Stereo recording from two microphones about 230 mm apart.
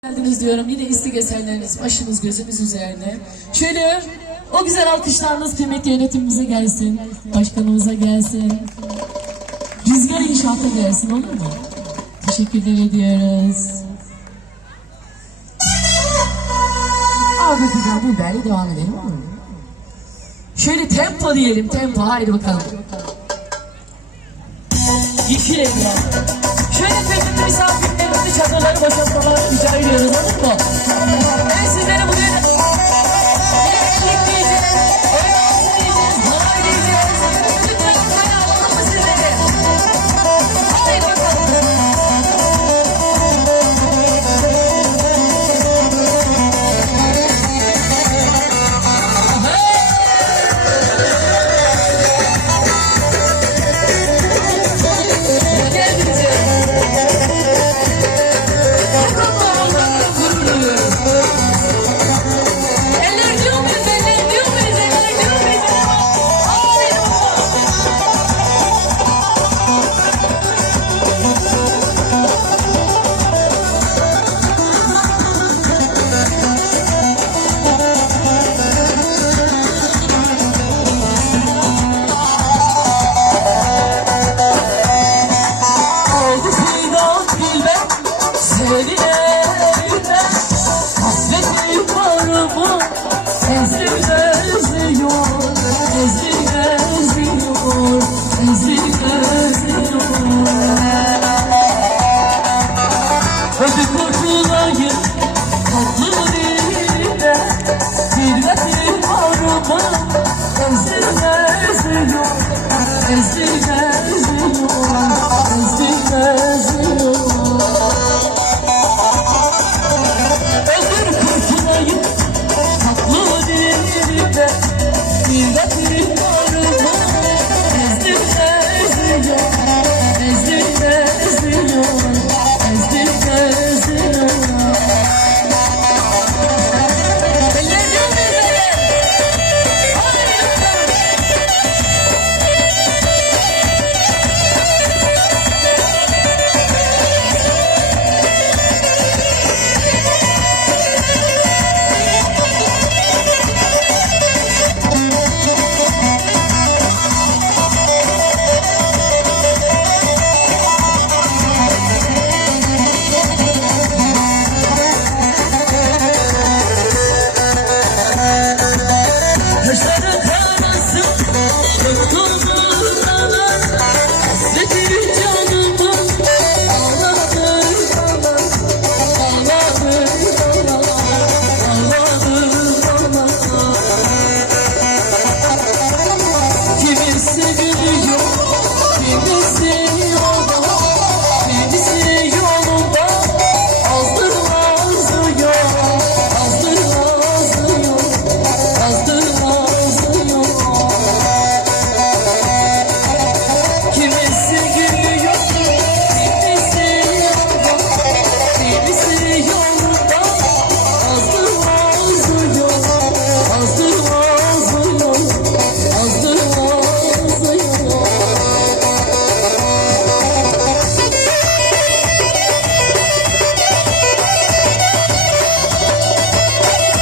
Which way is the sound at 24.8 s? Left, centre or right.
Left.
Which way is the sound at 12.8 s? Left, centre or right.
Left.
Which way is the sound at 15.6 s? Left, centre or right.
Centre.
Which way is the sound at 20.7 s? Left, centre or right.
Centre.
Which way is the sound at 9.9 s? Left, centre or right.
Left.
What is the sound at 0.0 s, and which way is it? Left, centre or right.
A woman's voice, left.